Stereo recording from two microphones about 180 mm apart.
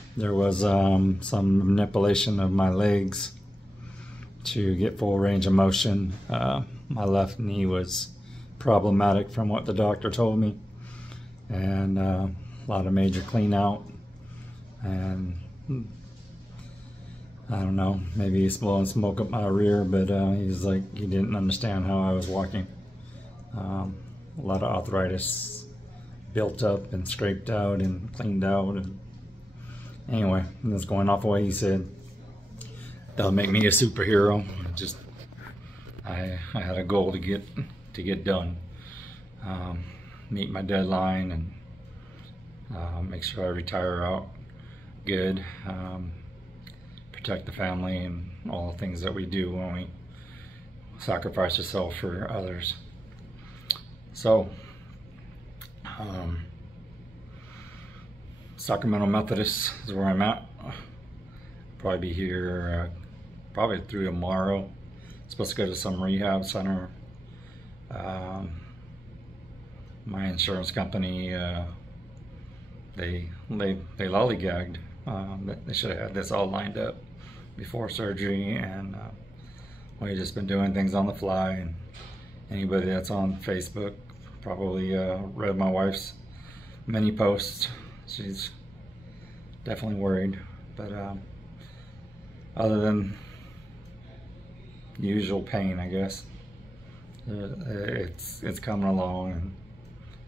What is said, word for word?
There was um, some manipulation of my legs to get full range of motion. Uh, my left knee was problematic from what the doctor told me, and uh, a lot of major clean out, and I don't know, maybe he's blowing smoke up my rear, but uh, he's like, he didn't understand how I was walking. Um, a lot of arthritis built up and scraped out and cleaned out, and anyway, that's going off what he said. That'll make me a superhero. Just I, I had a goal to get to get done, um, meet my deadline, and uh, make sure I retire out good, um, protect the family, and all the things that we do when we sacrifice ourselves for others. So, um, Sacramento Methodist is where I'm at. Probably be here uh, probably through tomorrow. Supposed to go to some rehab center. Um, my insurance company, uh, they they they lollygagged. Um, they should have had this all lined up before surgery, and uh, we've just been doing things on the fly. And anybody that's on Facebook probably uh, read my wife's many posts. She's definitely worried, but um, other than usual pain, I guess, it's it's coming along, and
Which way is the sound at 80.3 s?
15° left (ahead or behind).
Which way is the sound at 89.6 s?
15° left (ahead or behind).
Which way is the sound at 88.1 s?
60° left (ahead or behind).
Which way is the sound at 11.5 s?
5° left (ahead or behind).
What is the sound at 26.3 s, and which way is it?
Speech, 10° left (ahead or behind).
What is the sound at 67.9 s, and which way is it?
Speech, 15° left (ahead or behind).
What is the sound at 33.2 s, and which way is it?
Speech, 10° left (ahead or behind).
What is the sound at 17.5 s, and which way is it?
Speech, 5° left (ahead or behind).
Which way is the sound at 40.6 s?
15° left (ahead or behind).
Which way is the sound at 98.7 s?
15° left (ahead or behind).